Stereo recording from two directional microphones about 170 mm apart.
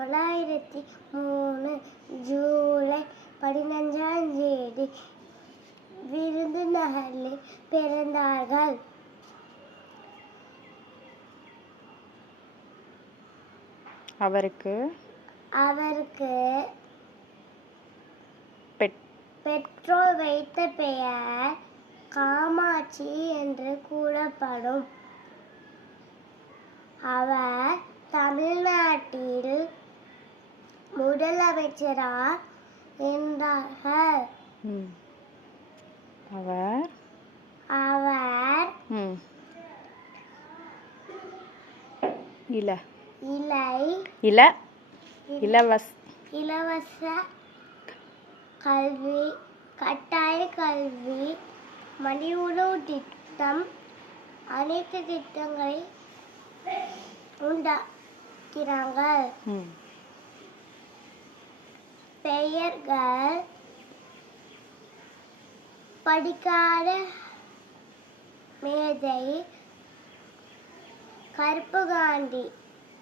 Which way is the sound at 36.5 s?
50° left (ahead or behind).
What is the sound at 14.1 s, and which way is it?
Speech, 55° left (ahead or behind).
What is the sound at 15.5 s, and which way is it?
Child singing, 15° left (ahead or behind).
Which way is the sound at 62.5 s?
15° left (ahead or behind).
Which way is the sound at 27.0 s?
15° left (ahead or behind).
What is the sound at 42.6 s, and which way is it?
A woman's voice, 55° left (ahead or behind).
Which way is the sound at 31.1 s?
20° left (ahead or behind).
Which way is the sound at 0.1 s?
15° left (ahead or behind).